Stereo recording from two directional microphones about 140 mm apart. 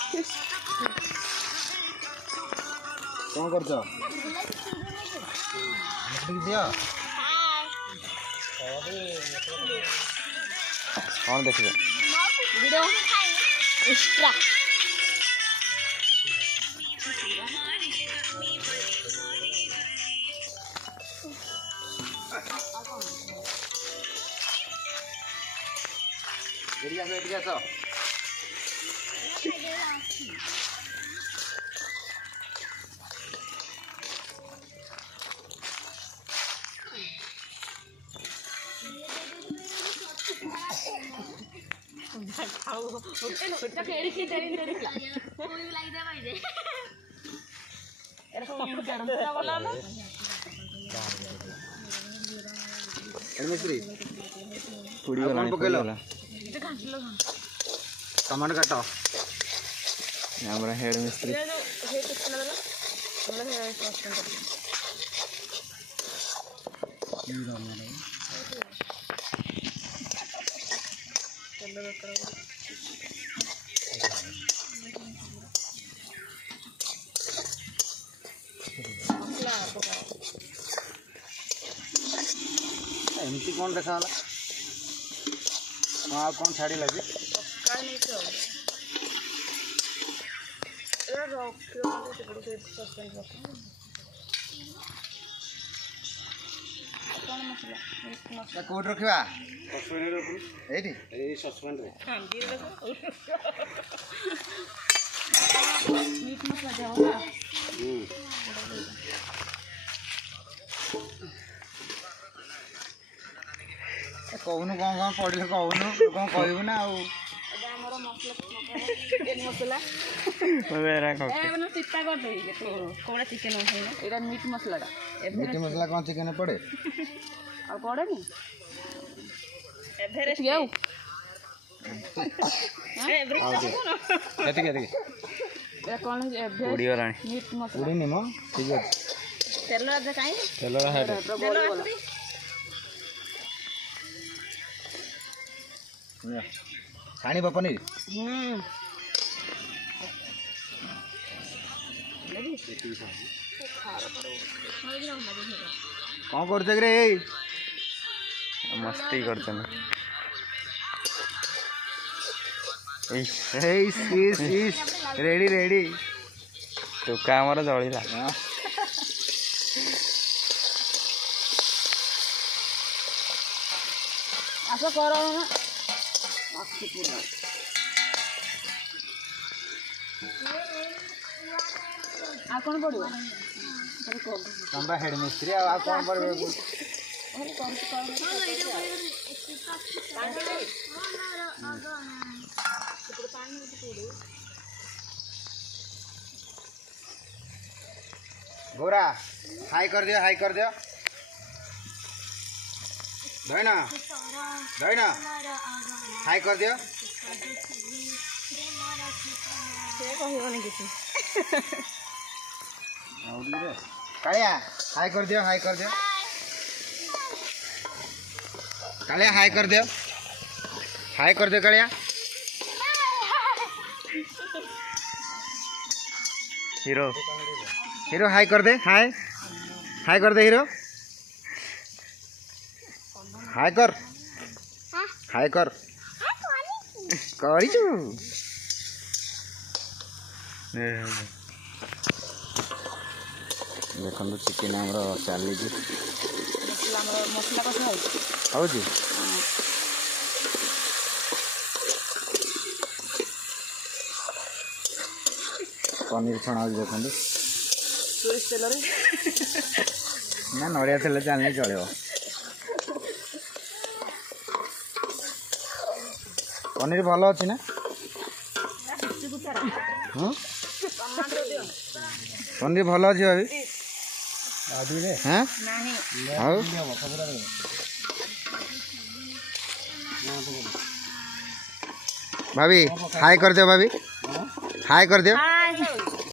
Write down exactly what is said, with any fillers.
कौन कर जा दिया कौन देखिए वीडियो एक्स्ट्रा एरिया से एरिया तो खाओ होटल होटल के एड़ी के देरी देरी कोई लाई दे भाई दे एरा कोई गरम करा वाला ना मिस्त्री पूड़ी वाला पकेला इते घास लो टमाटर काटो हमरा हेड मिस्त्री ये जो हे कितना वाला हमरा हे सॉस कर ये डालना है चलो करो मसला पकाओ एमती कौन देखा वाला वहाँ कौन छाड़ी लगे पक्का नहीं तो यार रॉक वाले से बड़े से सस्पेंड रखो कौन मसला क्या कोड रखिवा सस्पेंड रखो एडी ए सस्पेंड रे हां दी रखो मीट मसला जाओ हम्म कहूनु कौन कौन पड़े कहूनु कौन कहबू ना आउ हमर मसला चिकन मसला ओबेरा को ए बनो चिट्टा कर दे तो कोड़ा चिकन है ना एटा मीट मसलाटा मीट मसला कौन चिकन पड़े आ पड़े नी एवरेस्ट जाऊ हां एवरेस्ट ना एते के देखि ए कौन एवरेस्ट उड़ी वाला मीट मसला उड़ी नी मो ठीक है तेल राजा काई तेल राजा है तेल राजा खानी पनीर हम्म कौन करते रे मस्ती करते ना रेडी रेडी तो काम जलिला आस कर आ कौन पड़ो तंबा हेड मिस्त्री आ कौन पड़ो अरे कौन कौन गोरा हाई कर दियो हाई कर दियो धैना धैना हाई कर दियो कालिया हाई कर दियो हाई कर दियो कालिया हाई कर दियो हाई कर दियो कालिया हीरो हीरो हाई कर दे हाई हाई कर दे हीरो हाई कर हाई कर करिछु देखो चिकेन आमर चली मसला कसा हो पनीर छणा देखो सोरिष तेल ना नड़िया तेल चलने चलो पनीर भल अच्छी ना पनीर भल अच्छी अभी हाँ भाभी हाई कर दियो भाभी हाई कर दियो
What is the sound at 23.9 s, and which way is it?
Music, 70° left (ahead or behind).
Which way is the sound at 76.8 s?
35° right (ahead or behind).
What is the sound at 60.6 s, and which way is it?
Speech, 15° right (ahead or behind).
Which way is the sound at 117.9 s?
35° right (ahead or behind).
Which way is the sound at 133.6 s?
65° right (ahead or behind).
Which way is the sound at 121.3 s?
25° right (ahead or behind).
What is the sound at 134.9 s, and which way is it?
Speech, 35° left (ahead or behind).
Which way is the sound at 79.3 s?
30° right (ahead or behind).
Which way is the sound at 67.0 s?
10° right (ahead or behind).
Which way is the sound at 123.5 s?
55° right (ahead or behind).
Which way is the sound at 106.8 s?
20° right (ahead or behind).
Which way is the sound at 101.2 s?
75° left (ahead or behind).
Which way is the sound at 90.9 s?
5° right (ahead or behind).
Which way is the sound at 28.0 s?
10° left (ahead or behind).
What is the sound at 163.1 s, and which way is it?
Speech, 10° right (ahead or behind).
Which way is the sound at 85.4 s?
Centre (ahead or behind).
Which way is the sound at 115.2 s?
5° right (ahead or behind).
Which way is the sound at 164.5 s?
10° left (ahead or behind).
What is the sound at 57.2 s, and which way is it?
Stir, 10° right (ahead or behind).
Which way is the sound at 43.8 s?
55° right (ahead or behind).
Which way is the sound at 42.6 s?
20° right (ahead or behind).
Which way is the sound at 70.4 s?
Centre (ahead or behind).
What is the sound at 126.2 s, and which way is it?
Speech, 55° left (ahead or behind).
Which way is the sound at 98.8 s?
20° right (ahead or behind).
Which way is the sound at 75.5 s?
20° right (ahead or behind).